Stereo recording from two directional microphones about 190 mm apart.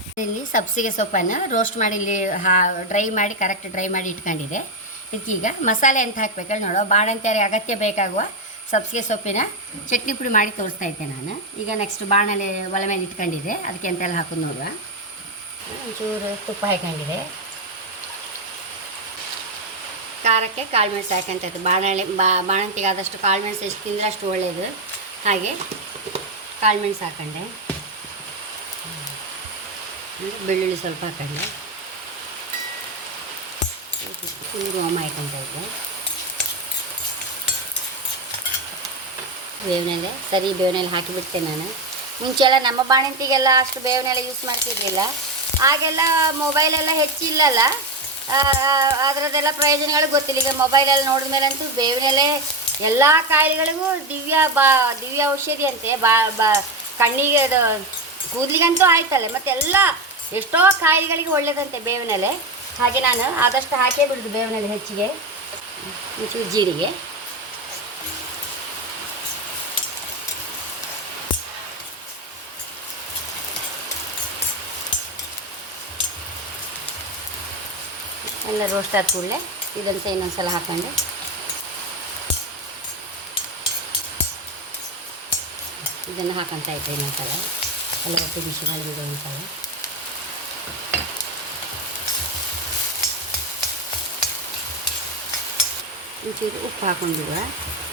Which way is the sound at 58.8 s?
15° right (ahead or behind).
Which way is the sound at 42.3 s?
25° right (ahead or behind).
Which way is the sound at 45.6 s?
15° right (ahead or behind).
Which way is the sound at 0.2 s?
40° left (ahead or behind).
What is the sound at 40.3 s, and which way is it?
A woman's voice, 25° right (ahead or behind).